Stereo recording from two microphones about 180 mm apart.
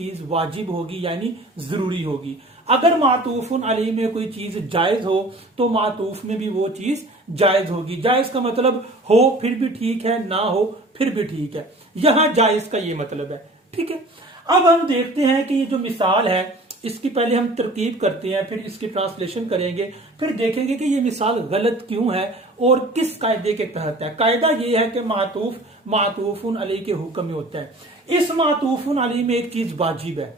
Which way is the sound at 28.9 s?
35° right (ahead or behind).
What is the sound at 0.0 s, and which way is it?
Speech, 35° right (ahead or behind).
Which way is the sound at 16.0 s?
30° right (ahead or behind).